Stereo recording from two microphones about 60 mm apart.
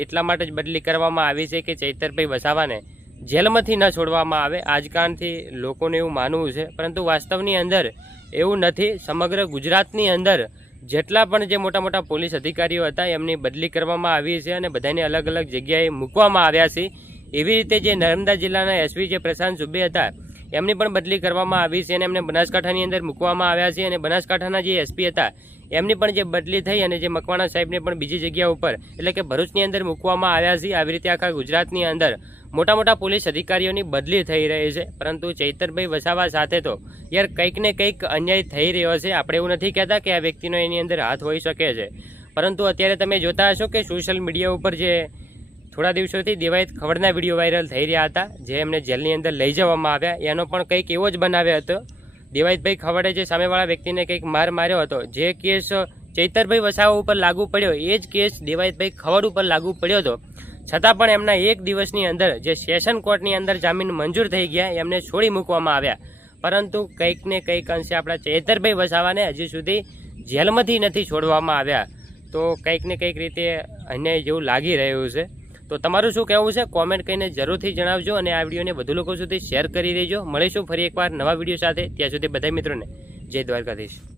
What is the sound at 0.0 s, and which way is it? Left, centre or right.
Speech, right.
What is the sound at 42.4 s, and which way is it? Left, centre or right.
Speech, right.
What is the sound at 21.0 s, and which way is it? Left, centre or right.
Speech, right.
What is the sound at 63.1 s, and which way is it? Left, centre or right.
Speech, right.